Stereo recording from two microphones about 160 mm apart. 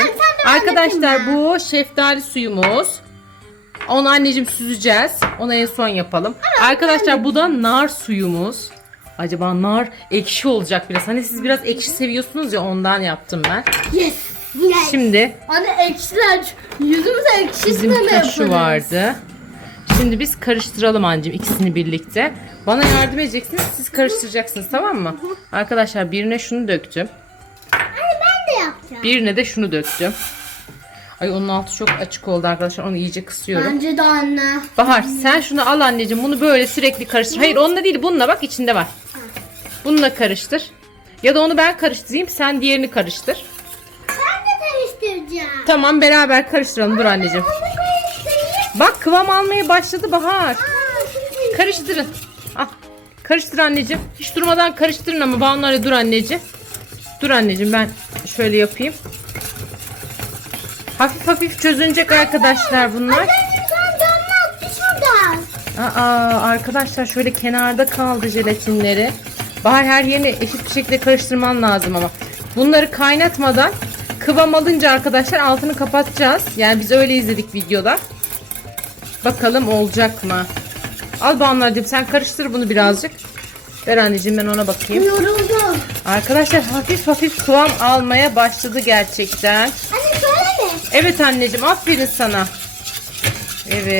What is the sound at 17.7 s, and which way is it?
A woman's voice, 90° right.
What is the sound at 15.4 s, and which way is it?
A woman's voice, 85° right.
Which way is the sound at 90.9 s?
15° left (ahead or behind).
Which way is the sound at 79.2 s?
15° left (ahead or behind).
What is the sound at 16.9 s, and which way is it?
A woman's voice, 80° right.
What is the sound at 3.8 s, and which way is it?
Speech, 25° left (ahead or behind).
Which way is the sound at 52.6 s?
10° left (ahead or behind).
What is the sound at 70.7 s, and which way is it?
A woman's voice, 20° left (ahead or behind).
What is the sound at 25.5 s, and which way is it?
A woman's voice, centre (ahead or behind).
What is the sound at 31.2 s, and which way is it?
Speech, 30° left (ahead or behind).